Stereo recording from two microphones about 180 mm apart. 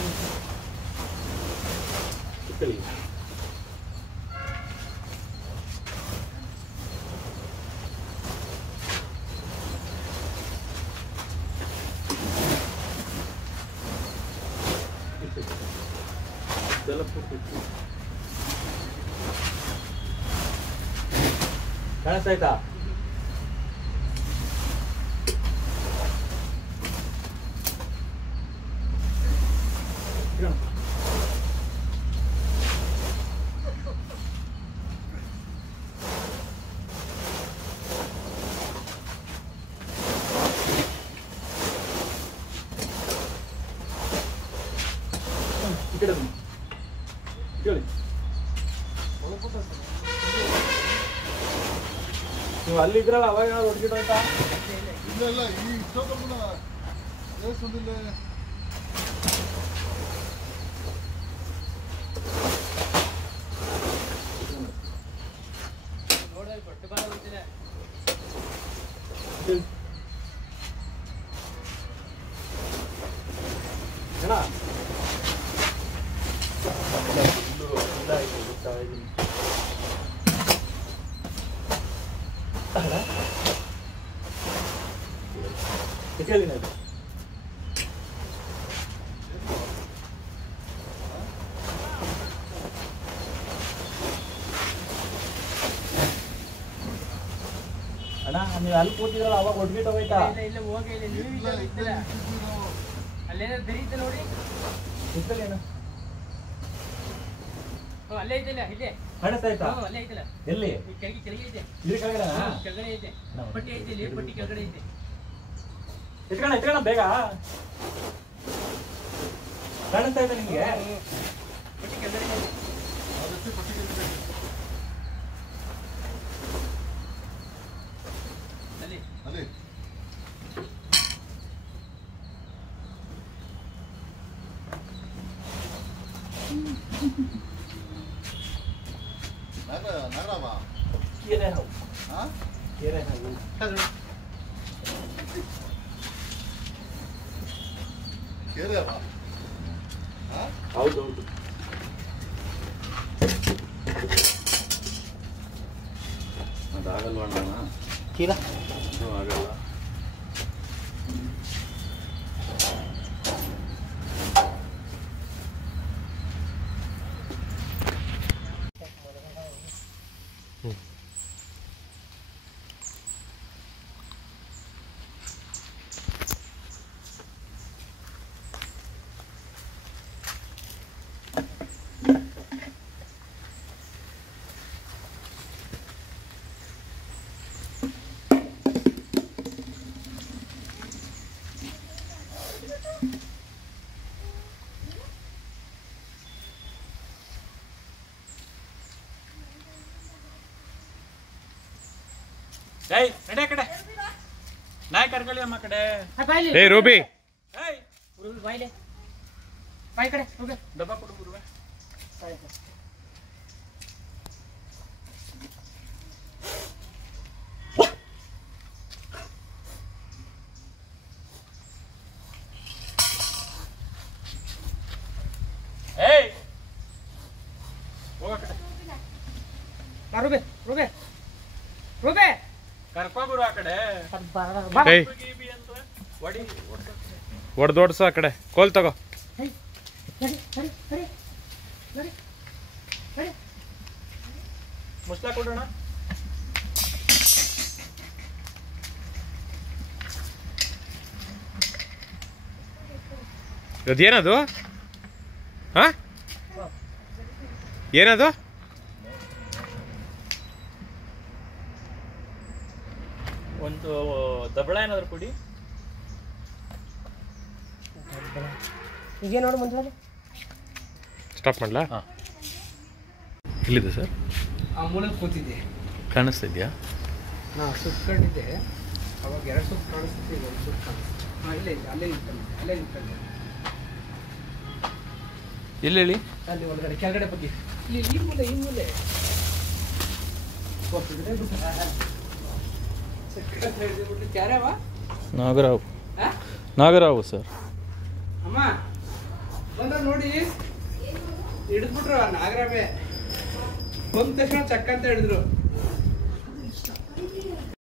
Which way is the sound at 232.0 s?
70° right (ahead or behind).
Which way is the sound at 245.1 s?
Centre (ahead or behind).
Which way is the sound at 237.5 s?
5° left (ahead or behind).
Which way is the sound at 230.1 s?
65° right (ahead or behind).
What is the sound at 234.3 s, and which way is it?
Speech, 15° right (ahead or behind).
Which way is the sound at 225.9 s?
Centre (ahead or behind).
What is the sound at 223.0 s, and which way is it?
Music, 15° right (ahead or behind).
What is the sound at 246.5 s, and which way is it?
Music, 45° left (ahead or behind).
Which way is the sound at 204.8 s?
5° right (ahead or behind).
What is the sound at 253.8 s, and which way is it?
Speech, 5° left (ahead or behind).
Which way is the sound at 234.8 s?
Centre (ahead or behind).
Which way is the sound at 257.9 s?
Centre (ahead or behind).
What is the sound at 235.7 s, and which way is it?
Music, centre (ahead or behind).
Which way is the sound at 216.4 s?
15° right (ahead or behind).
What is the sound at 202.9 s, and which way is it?
A man's voice, centre (ahead or behind).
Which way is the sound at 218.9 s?
5° right (ahead or behind).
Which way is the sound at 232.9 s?
5° right (ahead or behind).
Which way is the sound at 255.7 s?
Centre (ahead or behind).